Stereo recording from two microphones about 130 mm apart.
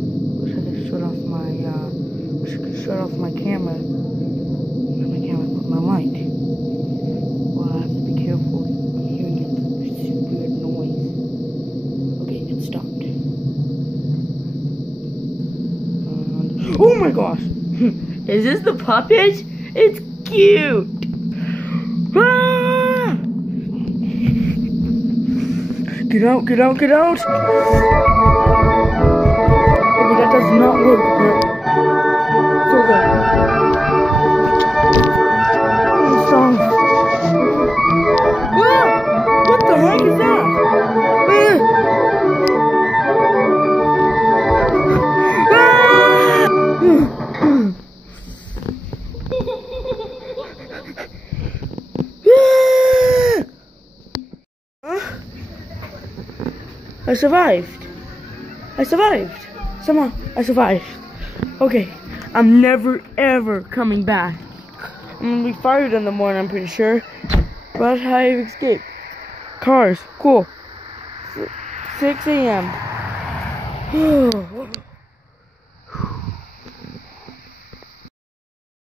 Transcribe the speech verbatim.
Wish I could shut off my, uh, wish I could shut off my camera. Not my camera, but my mic. Well, I have to be careful hearing this weird noise. Okay, it stopped. And, oh my gosh! Is this the puppet? It's cute! Ah! Get out, get out, get out! Okay, that does not work. So good. Stop. Ah! What the heck is that? I survived. I survived. Somehow, I survived. Okay, I'm never ever coming back. I'm gonna be fired in the morning, I'm pretty sure. But I've escaped. Cars, cool. six A M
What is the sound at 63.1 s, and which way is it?
Speech, 10° left (ahead or behind).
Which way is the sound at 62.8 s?
25° left (ahead or behind).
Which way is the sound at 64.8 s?
10° right (ahead or behind).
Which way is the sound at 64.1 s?
25° right (ahead or behind).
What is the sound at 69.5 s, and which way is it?
Speech, 10° right (ahead or behind).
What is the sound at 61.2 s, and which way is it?
Music, centre (ahead or behind).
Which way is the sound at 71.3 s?
65° right (ahead or behind).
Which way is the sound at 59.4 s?
Centre (ahead or behind).